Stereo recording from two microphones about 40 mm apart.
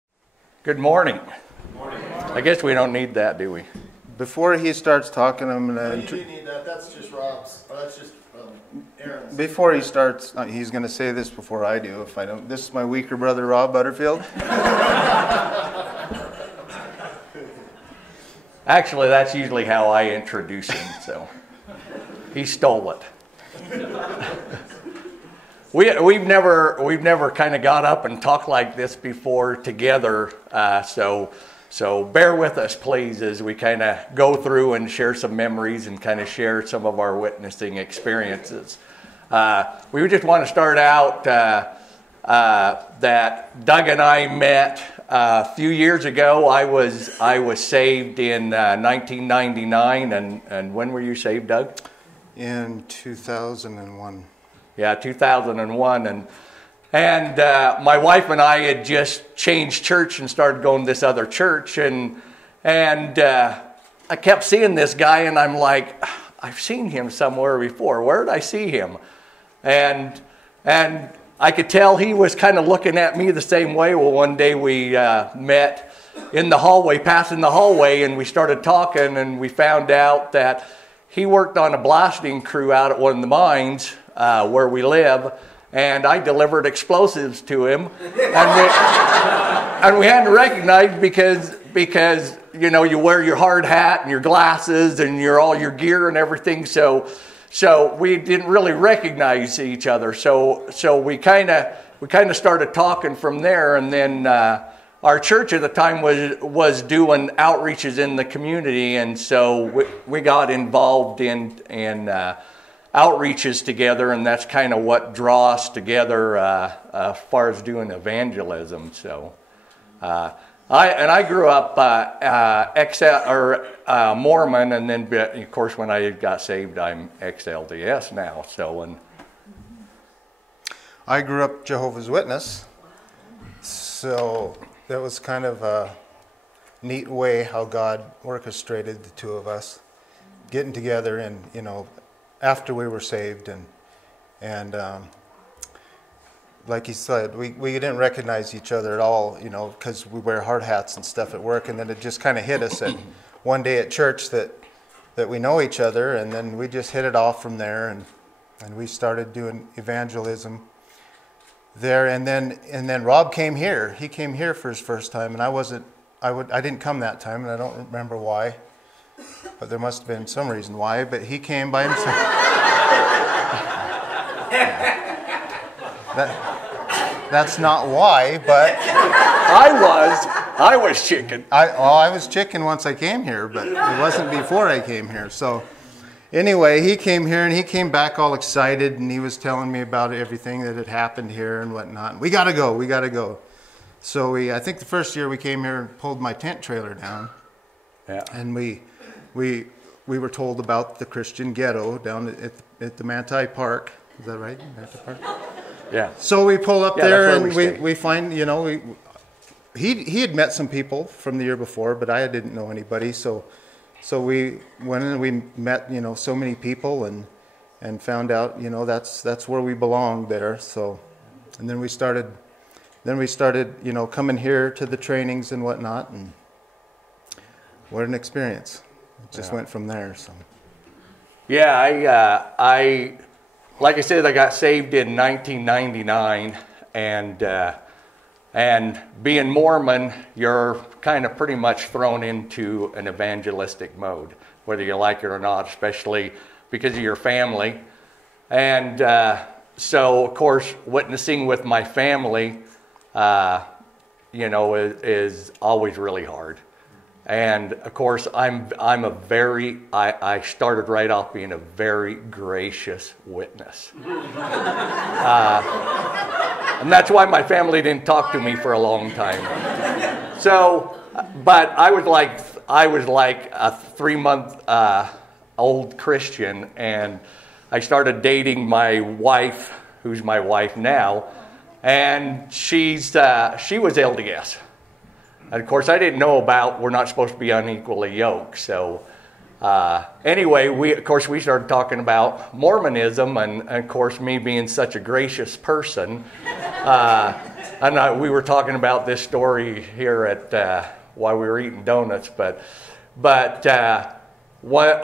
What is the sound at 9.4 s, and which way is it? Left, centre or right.
A man's voice, centre.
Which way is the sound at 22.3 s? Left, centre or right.
Right.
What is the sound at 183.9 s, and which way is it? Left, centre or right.
Speech, right.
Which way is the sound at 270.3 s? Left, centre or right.
Right.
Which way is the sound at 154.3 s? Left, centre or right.
Centre.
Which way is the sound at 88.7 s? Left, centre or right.
Left.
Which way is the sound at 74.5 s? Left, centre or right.
Centre.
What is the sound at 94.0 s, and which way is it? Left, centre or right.
A man's voice, right.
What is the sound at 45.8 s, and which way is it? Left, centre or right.
Speech, centre.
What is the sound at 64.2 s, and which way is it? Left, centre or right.
A man's voice, right.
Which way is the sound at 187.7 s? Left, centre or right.
Right.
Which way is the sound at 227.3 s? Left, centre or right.
Right.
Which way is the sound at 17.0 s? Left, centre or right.
Centre.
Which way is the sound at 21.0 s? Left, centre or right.
Centre.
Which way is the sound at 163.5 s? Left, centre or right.
Centre.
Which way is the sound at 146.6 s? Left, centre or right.
Centre.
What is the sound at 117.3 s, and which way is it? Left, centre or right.
A man's voice, right.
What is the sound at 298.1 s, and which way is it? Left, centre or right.
A man's voice, centre.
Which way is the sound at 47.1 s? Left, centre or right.
Right.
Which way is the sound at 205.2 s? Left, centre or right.
Centre.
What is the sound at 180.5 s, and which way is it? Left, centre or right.
A man's voice, right.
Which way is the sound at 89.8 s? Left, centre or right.
Centre.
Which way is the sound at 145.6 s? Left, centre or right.
Centre.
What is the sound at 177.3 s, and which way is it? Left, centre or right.
Speech, right.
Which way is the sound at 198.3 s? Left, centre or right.
Right.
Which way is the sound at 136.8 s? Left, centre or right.
Centre.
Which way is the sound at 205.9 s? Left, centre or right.
Right.